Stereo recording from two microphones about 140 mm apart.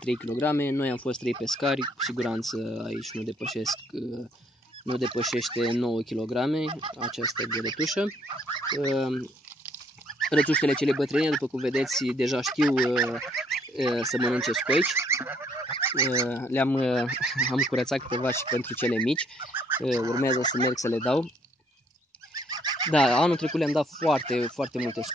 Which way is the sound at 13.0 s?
20° right (ahead or behind).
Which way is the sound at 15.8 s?
20° right (ahead or behind).